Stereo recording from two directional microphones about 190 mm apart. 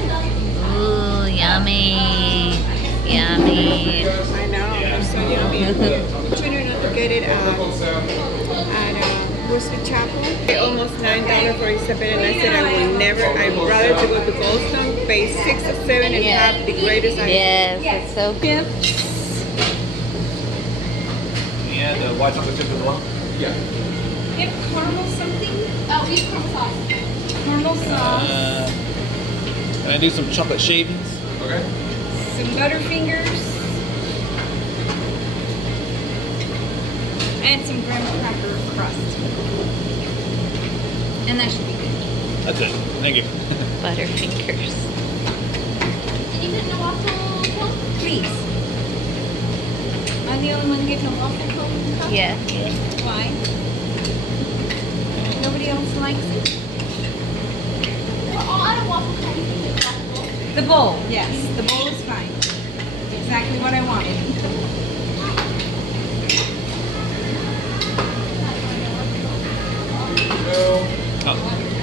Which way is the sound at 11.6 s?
55° left (ahead or behind).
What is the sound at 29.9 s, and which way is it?
Speech, 35° left (ahead or behind).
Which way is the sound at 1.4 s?
Centre (ahead or behind).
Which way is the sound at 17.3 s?
15° left (ahead or behind).